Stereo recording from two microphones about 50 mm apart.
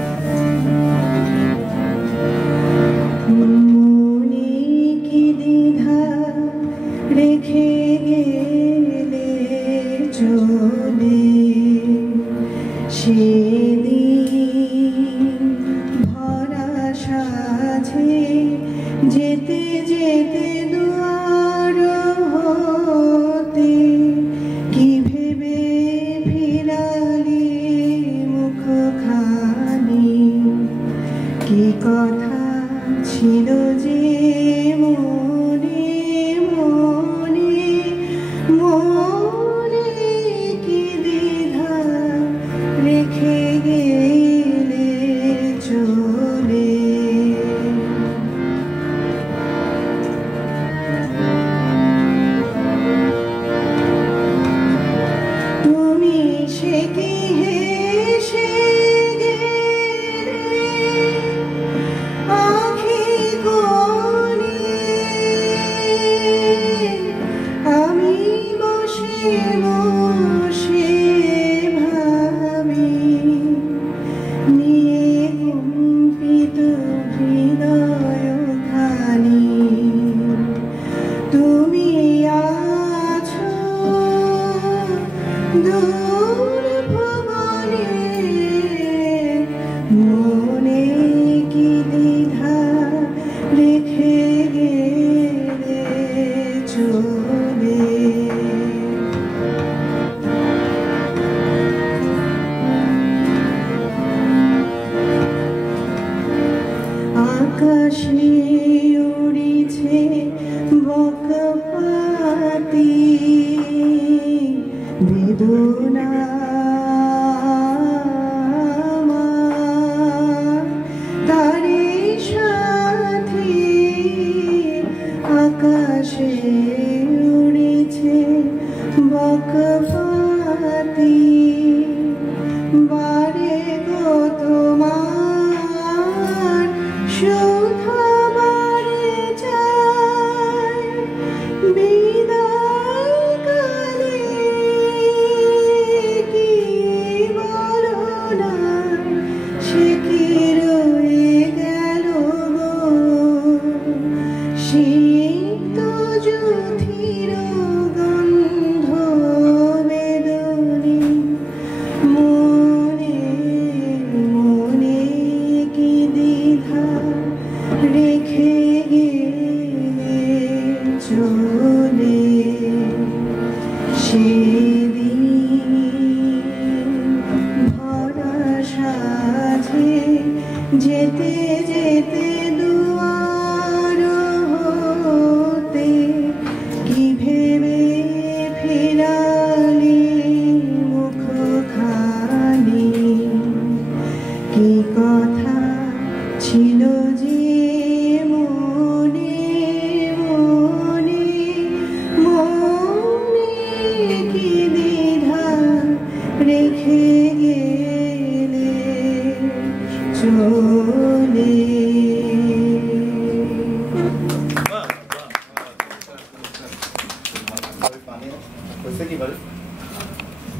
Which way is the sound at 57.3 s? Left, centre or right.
Centre.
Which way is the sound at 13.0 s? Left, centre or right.
Centre.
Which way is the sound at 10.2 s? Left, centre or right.
Centre.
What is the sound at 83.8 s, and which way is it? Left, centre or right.
Music, centre.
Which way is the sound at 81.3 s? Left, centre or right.
Centre.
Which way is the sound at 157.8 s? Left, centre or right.
Centre.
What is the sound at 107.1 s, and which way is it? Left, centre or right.
Music, centre.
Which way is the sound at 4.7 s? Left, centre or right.
Centre.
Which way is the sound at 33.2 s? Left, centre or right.
Centre.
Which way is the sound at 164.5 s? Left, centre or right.
Centre.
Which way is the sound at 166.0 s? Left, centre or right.
Centre.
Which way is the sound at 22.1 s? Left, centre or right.
Centre.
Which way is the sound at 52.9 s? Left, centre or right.
Centre.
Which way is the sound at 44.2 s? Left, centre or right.
Centre.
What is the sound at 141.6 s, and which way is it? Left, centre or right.
Music, centre.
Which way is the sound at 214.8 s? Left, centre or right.
Centre.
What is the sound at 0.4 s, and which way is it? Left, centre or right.
Cello, centre.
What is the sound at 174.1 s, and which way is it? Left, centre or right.
Music, centre.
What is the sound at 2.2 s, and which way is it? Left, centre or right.
Music, centre.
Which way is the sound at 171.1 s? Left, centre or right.
Centre.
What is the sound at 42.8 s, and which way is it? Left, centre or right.
Music, centre.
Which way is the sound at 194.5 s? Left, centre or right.
Centre.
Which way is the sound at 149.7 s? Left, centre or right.
Centre.